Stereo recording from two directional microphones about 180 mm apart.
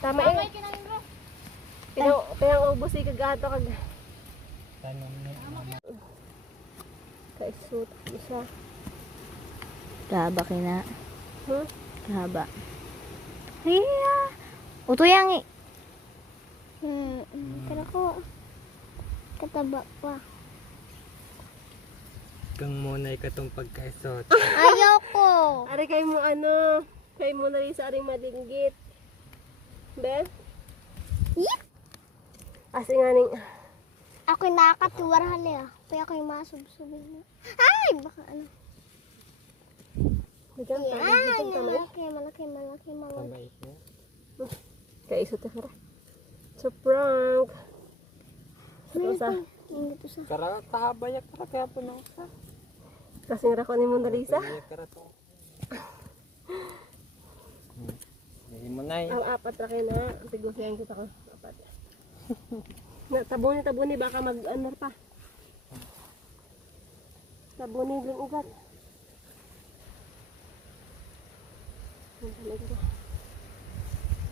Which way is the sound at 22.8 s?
15° left (ahead or behind).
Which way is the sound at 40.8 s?
40° left (ahead or behind).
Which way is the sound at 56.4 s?
25° right (ahead or behind).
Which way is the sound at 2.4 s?
15° right (ahead or behind).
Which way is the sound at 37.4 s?
40° left (ahead or behind).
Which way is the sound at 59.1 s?
60° right (ahead or behind).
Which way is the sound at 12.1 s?
5° right (ahead or behind).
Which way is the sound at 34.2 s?
40° left (ahead or behind).